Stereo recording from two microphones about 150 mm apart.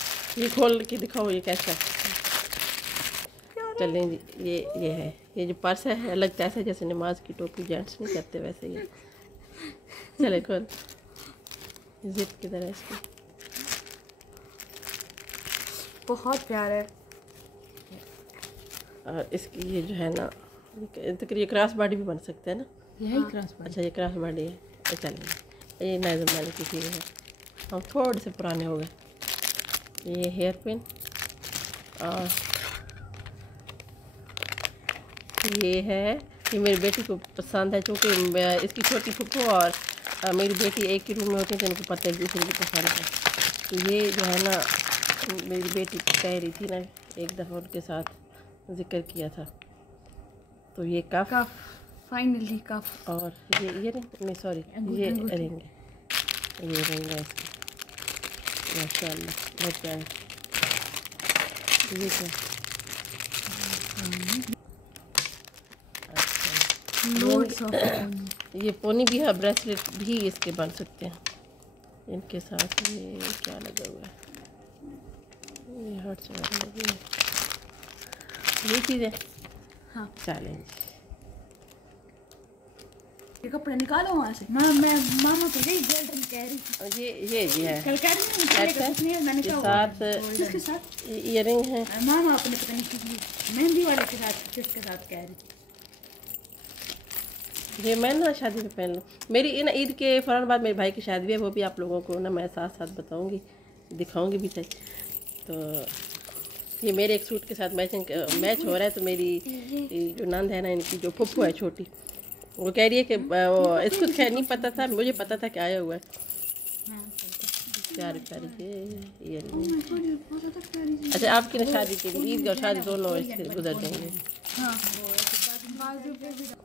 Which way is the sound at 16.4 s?
20° left (ahead or behind).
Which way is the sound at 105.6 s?
5° right (ahead or behind).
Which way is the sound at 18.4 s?
Centre (ahead or behind).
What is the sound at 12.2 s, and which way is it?
Speech, 30° right (ahead or behind).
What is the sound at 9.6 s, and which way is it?
Gasp, 10° left (ahead or behind).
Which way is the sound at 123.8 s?
35° left (ahead or behind).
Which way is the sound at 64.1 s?
Centre (ahead or behind).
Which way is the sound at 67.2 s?
10° left (ahead or behind).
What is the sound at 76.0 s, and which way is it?
Speech, 5° left (ahead or behind).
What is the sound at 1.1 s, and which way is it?
Speech, 5° left (ahead or behind).